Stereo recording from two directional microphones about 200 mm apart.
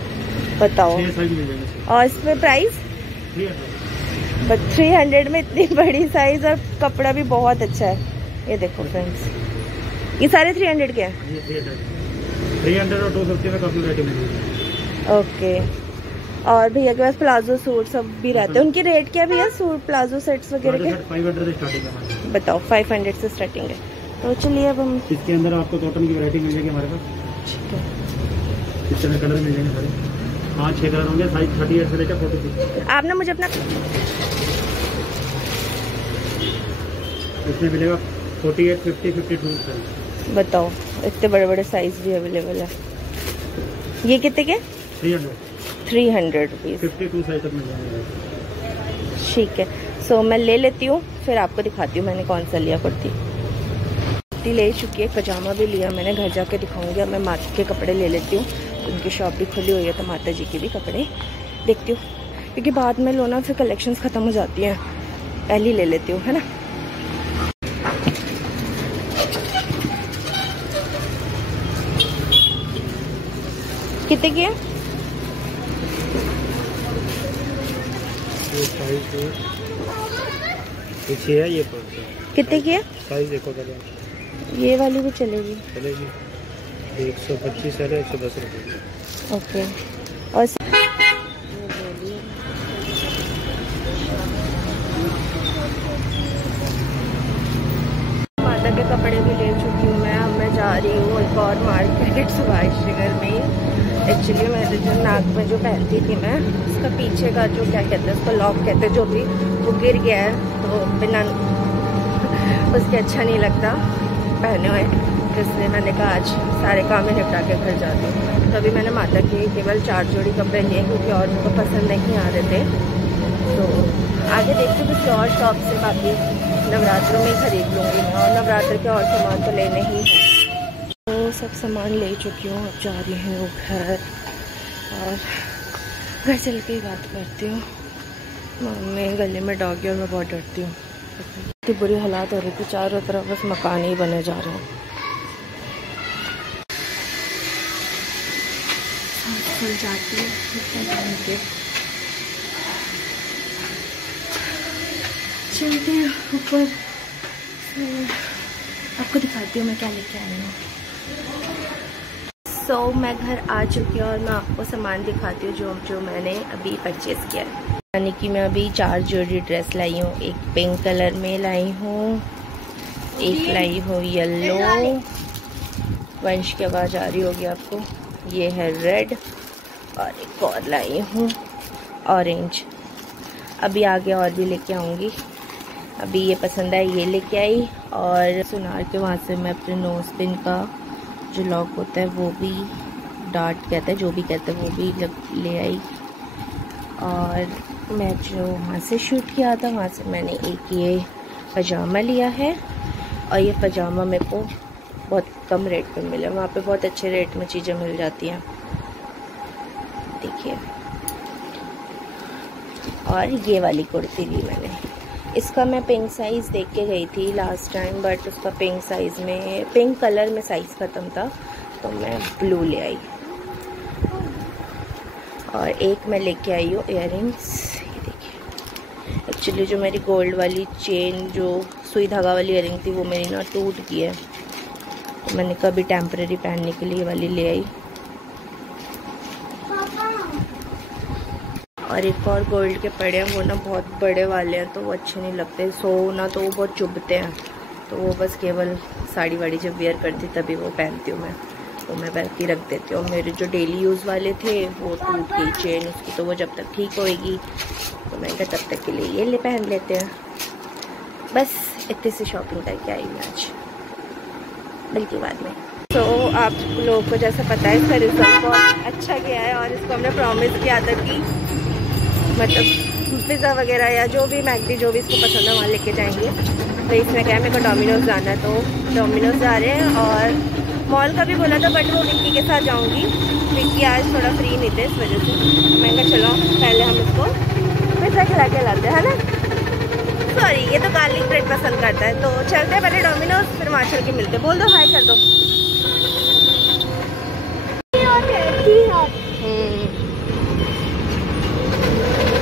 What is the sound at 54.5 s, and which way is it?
Speech, centre (ahead or behind).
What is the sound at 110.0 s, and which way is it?
Speech, centre (ahead or behind).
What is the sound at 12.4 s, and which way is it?
Speech, centre (ahead or behind).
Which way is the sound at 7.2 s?
Centre (ahead or behind).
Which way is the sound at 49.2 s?
15° right (ahead or behind).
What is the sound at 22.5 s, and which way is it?
A woman's voice, 5° right (ahead or behind).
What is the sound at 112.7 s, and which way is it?
Speech, centre (ahead or behind).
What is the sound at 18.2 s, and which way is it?
A woman's voice, 25° right (ahead or behind).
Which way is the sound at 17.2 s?
5° right (ahead or behind).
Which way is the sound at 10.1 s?
Centre (ahead or behind).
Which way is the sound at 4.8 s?
15° right (ahead or behind).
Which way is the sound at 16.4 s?
15° right (ahead or behind).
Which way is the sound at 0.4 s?
Centre (ahead or behind).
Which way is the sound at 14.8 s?
Centre (ahead or behind).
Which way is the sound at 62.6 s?
Centre (ahead or behind).